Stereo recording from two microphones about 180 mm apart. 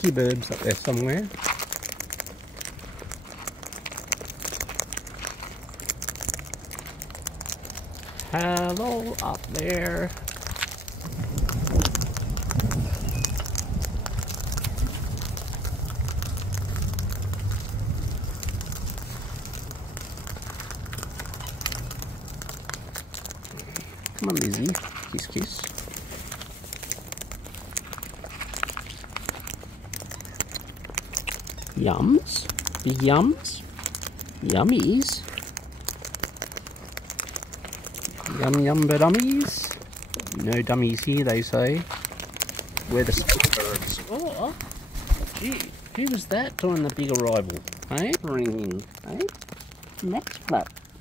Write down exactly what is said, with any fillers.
Keyboards up there somewhere. Hello up there. Come on, Lizzie. Kiss, kiss. Yums. Big yums. Yummies. Yum yum dummies. No dummies here, they say. We're the birds. Oh, gee, who was that doing the big arrival? Hey? Ringing, hey? Max Flap.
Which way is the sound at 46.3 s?
25° left (ahead or behind).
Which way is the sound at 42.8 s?
45° right (ahead or behind).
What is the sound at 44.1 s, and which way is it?
Speech, 40° left (ahead or behind).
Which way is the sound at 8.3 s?
5° left (ahead or behind).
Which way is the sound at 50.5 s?
5° left (ahead or behind).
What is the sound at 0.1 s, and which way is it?
Speech, 10° left (ahead or behind).